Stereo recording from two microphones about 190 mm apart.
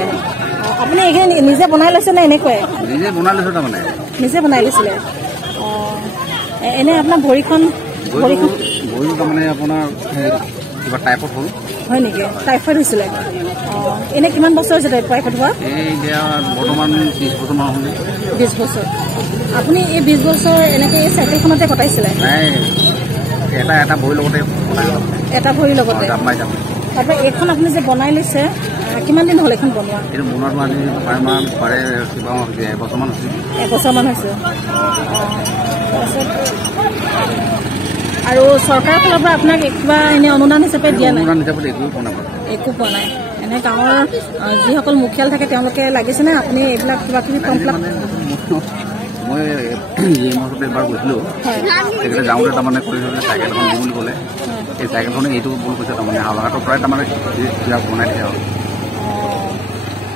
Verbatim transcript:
আপুনি এইখিনি নিজে বনাই লৈছে নে এনেকৈ নিজে বনাই লৈছে তাৰমানে নিজে বনাই লৈছিলে অঁ এনে আপোনাৰ ভৰিখন ভৰিখন ভৰি তাৰমানে আপোনাৰ কিবা টাইফয়েড হ'ল হয় নেকি টাইফয়েড হৈছিলে অঁ এনে কিমান বছৰ হৈছে টাইফয়েড হোৱা এই এতিয়া বৰ্তমান বিশ বছৰমান হ'ল বিশ বছৰ আপুনি এই বিশ বছৰ এনেকৈ এই চাইকেলখনতে কটাইছিলে নাই এটা এটা ভৰিৰ লগতে এটা ভৰিৰ লগতে তাৰপৰা এইখন আপুনি যে বনাই লৈছে কিমান দিন হ'ল এখন বনোৱা এইটো বনোৱাটো আজি পাৰিমান পাৰে কিবা এবছৰমান হৈছে এবছৰমান হৈছে আৰু চৰকাৰৰ ফালৰ পৰা আপোনাক কিবা এনে অনুদান হিচাপে দিয়া নাই অনুদান হিচাপে একো পোৱা নাই একো পোৱা নাই এনে গাঁৱৰ যিসকল মুখিয়াল থাকে তেওঁলোকে লাগিছেনে আপুনি এইবিলাক কিবা কিবি কমপ্লেইন মই এই মাহতে এবাৰ গৈছিলোঁ তেখেতে যাওঁতে তাৰমানে কৰিছিলে চাইকেলখন দিম বুলি ক'লে এই চাইকেলখনে এইটো বুলি কৈছে তাৰমানে হাওলাঘাটৰ পৰাই তাৰমানে বনাই দিয়ে আৰু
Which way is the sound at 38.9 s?
Centre (ahead or behind).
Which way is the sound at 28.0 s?
15° right (ahead or behind).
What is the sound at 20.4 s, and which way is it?
Music, 60° right (ahead or behind).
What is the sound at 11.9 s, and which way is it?
A woman's voice, 10° right (ahead or behind).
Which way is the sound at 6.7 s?
10° right (ahead or behind).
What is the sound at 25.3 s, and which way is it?
Speech, 15° right (ahead or behind).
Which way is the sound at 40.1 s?
20° right (ahead or behind).